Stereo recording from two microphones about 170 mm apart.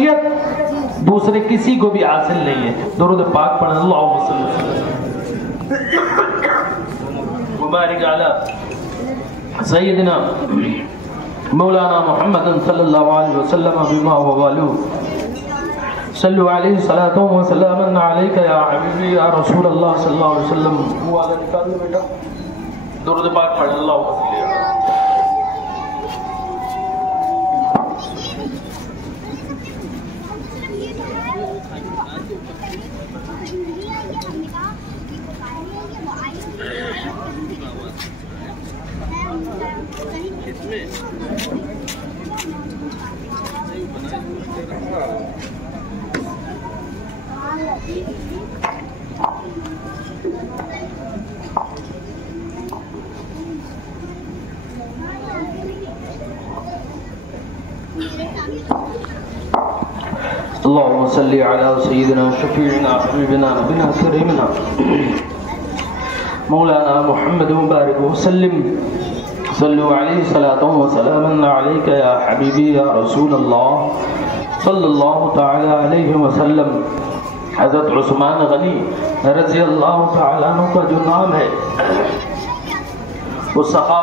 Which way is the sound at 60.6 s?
35° right (ahead or behind).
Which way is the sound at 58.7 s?
30° right (ahead or behind).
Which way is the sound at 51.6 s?
40° right (ahead or behind).